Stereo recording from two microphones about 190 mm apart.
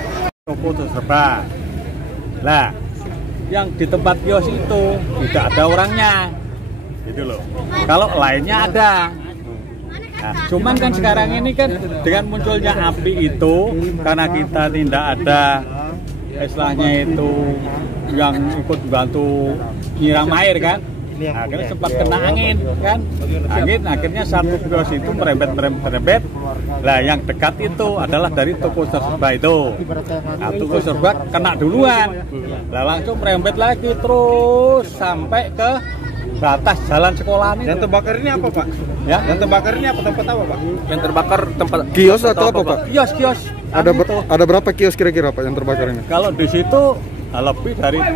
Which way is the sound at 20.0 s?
25° right (ahead or behind).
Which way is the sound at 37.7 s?
60° right (ahead or behind).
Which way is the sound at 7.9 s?
15° right (ahead or behind).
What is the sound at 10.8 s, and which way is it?
Speech, 25° right (ahead or behind).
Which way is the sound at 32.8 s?
20° right (ahead or behind).